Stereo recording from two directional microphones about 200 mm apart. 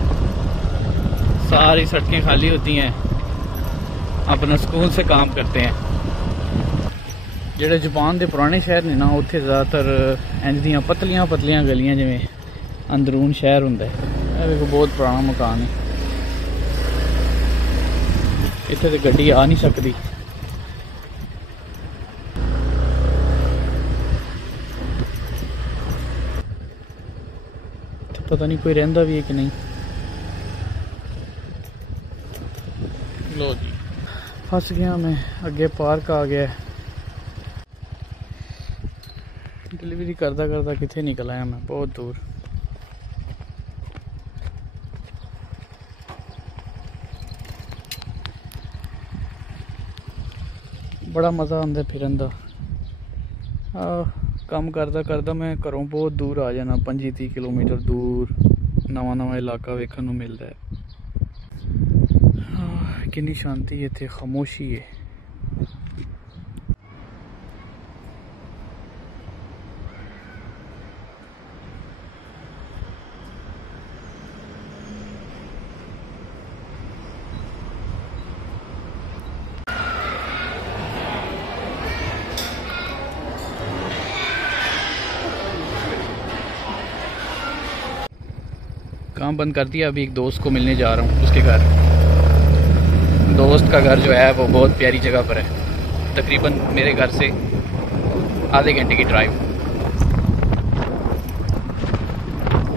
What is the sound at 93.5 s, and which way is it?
Speech, 5° right (ahead or behind).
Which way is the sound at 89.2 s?
Centre (ahead or behind).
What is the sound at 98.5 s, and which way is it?
Speech, centre (ahead or behind).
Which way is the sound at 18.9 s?
30° left (ahead or behind).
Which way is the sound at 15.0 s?
15° left (ahead or behind).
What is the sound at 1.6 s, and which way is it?
Speech, 40° left (ahead or behind).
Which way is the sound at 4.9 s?
40° left (ahead or behind).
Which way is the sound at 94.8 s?
5° left (ahead or behind).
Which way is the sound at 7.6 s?
15° left (ahead or behind).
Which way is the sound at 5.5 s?
5° left (ahead or behind).